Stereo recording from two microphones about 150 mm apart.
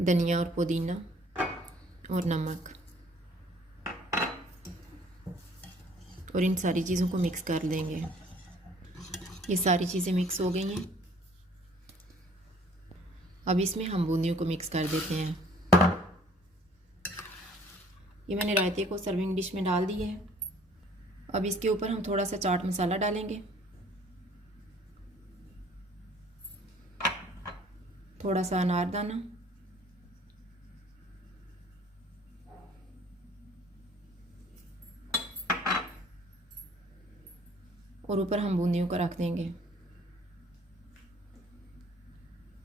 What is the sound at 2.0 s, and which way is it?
A woman's voice, 50° right (ahead or behind).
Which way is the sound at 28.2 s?
50° right (ahead or behind).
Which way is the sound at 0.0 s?
55° right (ahead or behind).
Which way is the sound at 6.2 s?
55° right (ahead or behind).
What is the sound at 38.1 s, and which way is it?
Speech, 45° right (ahead or behind).